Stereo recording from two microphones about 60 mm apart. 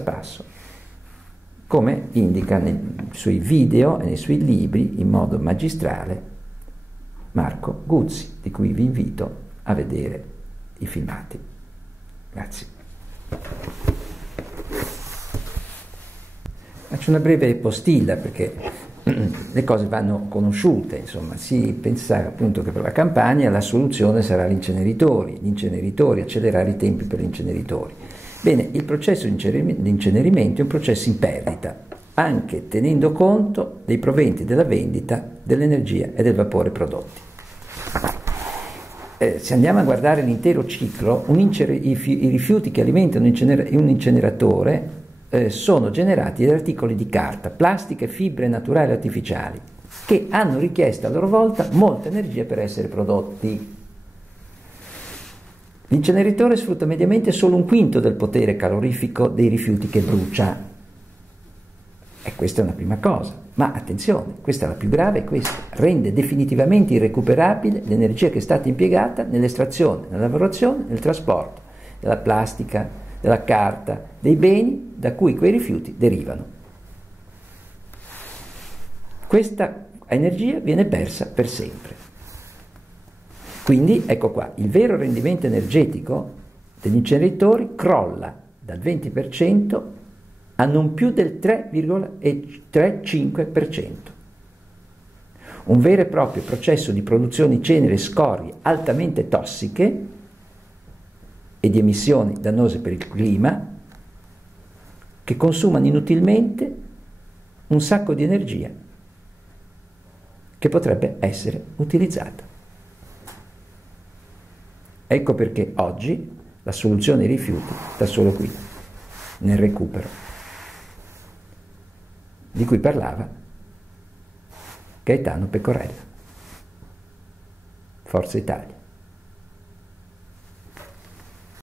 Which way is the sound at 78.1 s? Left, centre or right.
Left.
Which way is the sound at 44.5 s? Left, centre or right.
Centre.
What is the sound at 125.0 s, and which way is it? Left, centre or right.
Speech, centre.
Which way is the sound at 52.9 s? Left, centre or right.
Centre.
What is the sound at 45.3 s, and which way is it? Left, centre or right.
Speech, centre.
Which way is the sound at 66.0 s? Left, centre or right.
Centre.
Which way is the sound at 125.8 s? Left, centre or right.
Centre.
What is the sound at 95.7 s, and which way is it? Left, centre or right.
Speech, centre.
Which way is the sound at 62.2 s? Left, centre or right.
Centre.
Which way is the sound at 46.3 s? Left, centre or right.
Centre.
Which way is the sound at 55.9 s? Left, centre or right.
Centre.